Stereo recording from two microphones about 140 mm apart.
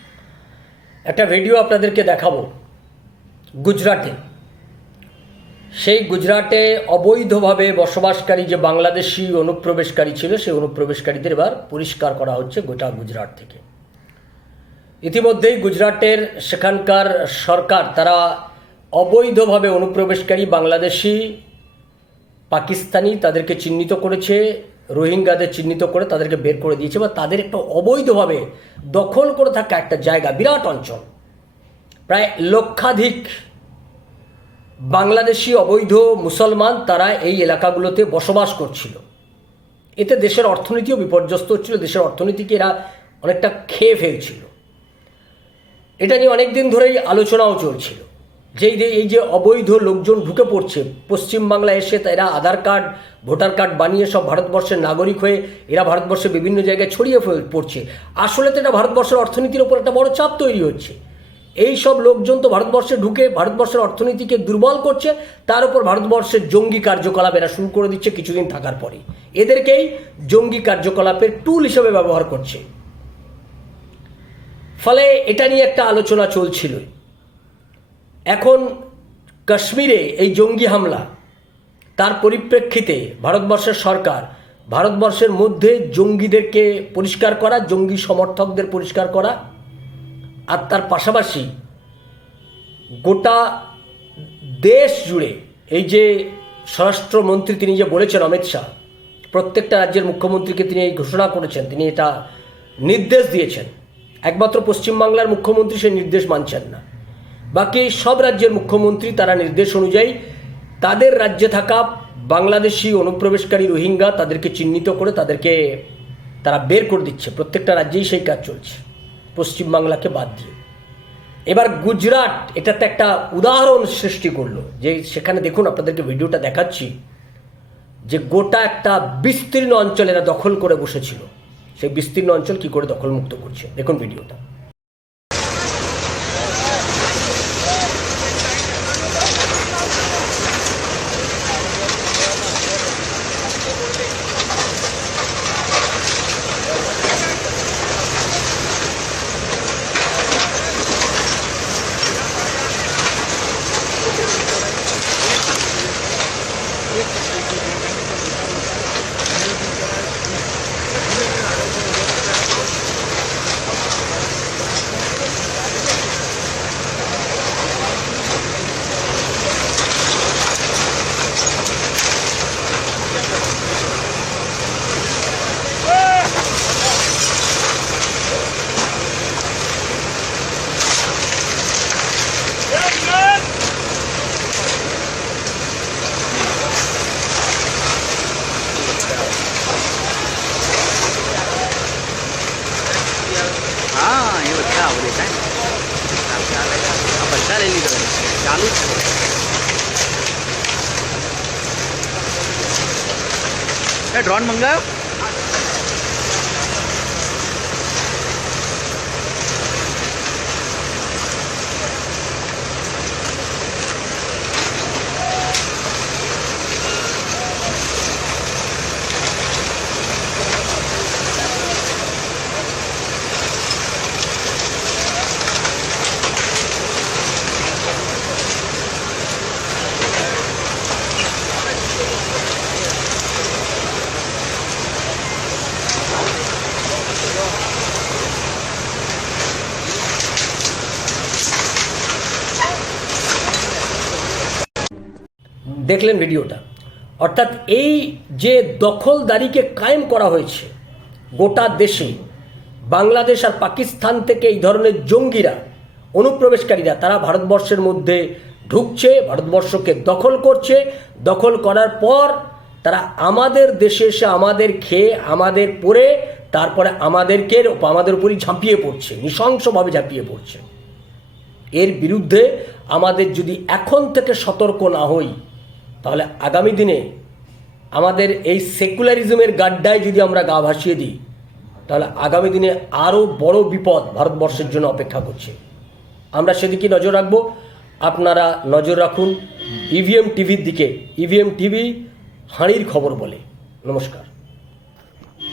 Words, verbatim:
একটা ভিডিও আপনাদেরকে দেখাবো গুজরাটে। সেই গুজরাটে অবৈধভাবে বসবাসকারী যে বাংলাদেশি অনুপ্রবেশকারী ছিল সেই অনুপ্রবেশকারীদের এবার পরিষ্কার করা হচ্ছে গোটা গুজরাট থেকে। ইতিমধ্যেই গুজরাটের সেখানকার সরকার তারা অবৈধভাবে অনুপ্রবেশকারী বাংলাদেশি পাকিস্তানি তাদেরকে চিহ্নিত করেছে, রোহিঙ্গাদের চিহ্নিত করে তাদেরকে বের করে দিয়েছে বা তাদের একটা অবৈধভাবে দখল করে থাকা একটা জায়গা, বিরাট অঞ্চল, প্রায় লক্ষাধিক বাংলাদেশি অবৈধ মুসলমান তারা এই এলাকাগুলোতে বসবাস করছিল। এতে দেশের অর্থনীতিও বিপর্যস্ত হচ্ছিল, দেশের অর্থনীতিকে এরা অনেকটা খেয়ে ফেলছিল। এটা নিয়ে অনেক দিন ধরেই আলোচনাও চলছিল যে এই যে অবৈধ লোকজন ঢুকে পড়ছে পশ্চিমবাংলায় এসে, এরা আধার কার্ড ভোটার কার্ড বানিয়ে সব ভারতবর্ষের নাগরিক হয়ে এরা ভারতবর্ষের বিভিন্ন জায়গায় ছড়িয়ে পড়ছে। আসলে তো এটা ভারতবর্ষের অর্থনীতির ওপর একটা বড় চাপ তৈরি হচ্ছে। এই সব লোকজন তো ভারতবর্ষে ঢুকে ভারতবর্ষের অর্থনীতিকে দুর্বল করছে, তার উপর ভারতবর্ষের জঙ্গি কার্যকলাপ এরা শুরু করে দিচ্ছে কিছুদিন থাকার পরে। এদেরকেই জঙ্গি কার্যকলাপের টুল হিসেবে ব্যবহার করছে। ফলে এটা নিয়ে একটা আলোচনা চলছিল। এখন কাশ্মীরে এই জঙ্গি হামলা, তার পরিপ্রেক্ষিতে ভারতবর্ষের সরকার ভারতবর্ষের মধ্যে জঙ্গিদেরকে পরিষ্কার করা, জঙ্গি সমর্থকদের পরিষ্কার করা, আর তার পাশাপাশি গোটা দেশ জুড়ে এই যে স্বরাষ্ট্রমন্ত্রী তিনি যে বলেছেন অমিত শাহ, প্রত্যেকটা রাজ্যের মুখ্যমন্ত্রীকে তিনি এই ঘোষণা করেছেন, তিনি এটা নির্দেশ দিয়েছেন। একমাত্র পশ্চিমবাংলার মুখ্যমন্ত্রী সে নির্দেশ মানছেন না, বাকি সব রাজ্যের মুখ্যমন্ত্রী তারা নির্দেশ অনুযায়ী তাদের রাজ্যে থাকা বাংলাদেশি অনুপ্রবেশকারী রোহিঙ্গা তাদেরকে চিহ্নিত করে তাদেরকে তারা বের করে দিচ্ছে। প্রত্যেকটা রাজ্যেই সেই কাজ চলছে, পশ্চিমবাংলাকে বাদ দিয়ে। এবার গুজরাট এটাতে একটা উদাহরণ সৃষ্টি করলো যে সেখানে দেখুন, আপনাদেরকে ভিডিওটা দেখাচ্ছি, যে গোটা একটা বিস্তীর্ণ অঞ্চল এরা দখল করে বসেছিল। সেই বিস্তীর্ণ অঞ্চল কি করে দখলমুক্ত করছে দেখুন ভিডিওটা। हाँ ये बच्चा वो देखा है अब बच्चा ले ली चालू ड्रोन मंगाओ দেখলেন ভিডিওটা। অর্থাৎ এই যে দখলদারিকে কায়েম করা হয়েছে গোটা দেশে, বাংলাদেশ আর পাকিস্তান থেকে এই ধরনের জঙ্গিরা অনুপ্রবেশকারীরা তারা ভারতবর্ষের মধ্যে ঢুকছে, ভারতবর্ষকে দখল করছে। দখল করার পর তারা আমাদের দেশে এসে আমাদের খেয়ে আমাদের পরে তারপরে আমাদেরকে আমাদের উপরই ঝাঁপিয়ে পড়ছে, নৃশংসভাবে ঝাঁপিয়ে পড়ছে। এর বিরুদ্ধে আমাদের যদি এখন থেকে সতর্ক না হই তাহলে আগামী দিনে আমাদের এই সেকুলারিজমের গাড্ডায় যদি আমরা গা ভাসিয়ে দিই তাহলে আগামী দিনে আরও বড় বিপদ ভারতবর্ষের জন্য অপেক্ষা করছে। আমরা সেদিকে নজর রাখবো। আপনারা নজর রাখুন ইভিএম টিভির দিকে। ইভিএম টিভি হাঁড়ির খবর বলে। নমস্কার।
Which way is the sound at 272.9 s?
40° left (ahead or behind).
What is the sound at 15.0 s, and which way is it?
A man's voice, 35° left (ahead or behind).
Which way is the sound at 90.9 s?
35° left (ahead or behind).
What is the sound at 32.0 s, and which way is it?
A man's voice, 30° left (ahead or behind).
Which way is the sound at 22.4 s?
30° left (ahead or behind).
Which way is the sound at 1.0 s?
30° left (ahead or behind).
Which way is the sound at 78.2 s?
30° left (ahead or behind).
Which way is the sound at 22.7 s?
30° left (ahead or behind).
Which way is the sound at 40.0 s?
30° left (ahead or behind).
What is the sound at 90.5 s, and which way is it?
A man's voice, 30° left (ahead or behind).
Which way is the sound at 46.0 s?
30° left (ahead or behind).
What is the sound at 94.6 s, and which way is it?
A man's voice, 30° left (ahead or behind).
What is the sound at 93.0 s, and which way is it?
Speech, 30° left (ahead or behind).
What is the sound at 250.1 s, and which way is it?
A man's voice, 35° left (ahead or behind).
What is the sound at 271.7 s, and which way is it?
A man's voice, 35° left (ahead or behind).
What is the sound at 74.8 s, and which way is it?
A man's voice, 30° left (ahead or behind).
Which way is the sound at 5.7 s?
30° left (ahead or behind).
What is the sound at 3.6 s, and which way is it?
A man's voice, 30° left (ahead or behind).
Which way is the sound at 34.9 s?
30° left (ahead or behind).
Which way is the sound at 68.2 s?
35° left (ahead or behind).